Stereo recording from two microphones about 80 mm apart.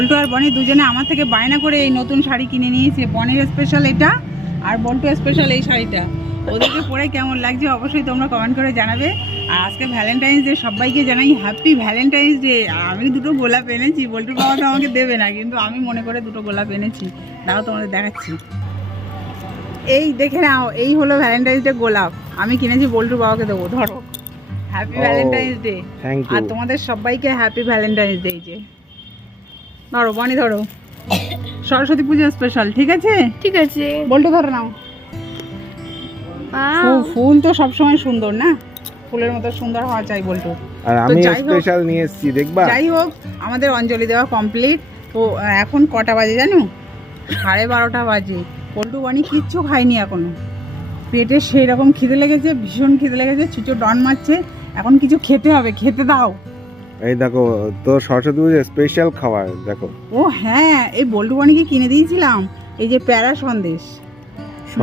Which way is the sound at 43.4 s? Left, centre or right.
Right.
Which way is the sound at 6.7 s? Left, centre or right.
Right.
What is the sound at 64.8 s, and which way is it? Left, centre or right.
Speech, right.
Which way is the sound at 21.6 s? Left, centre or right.
Right.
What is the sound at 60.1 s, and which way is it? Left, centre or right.
Speech, right.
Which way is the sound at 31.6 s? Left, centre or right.
Right.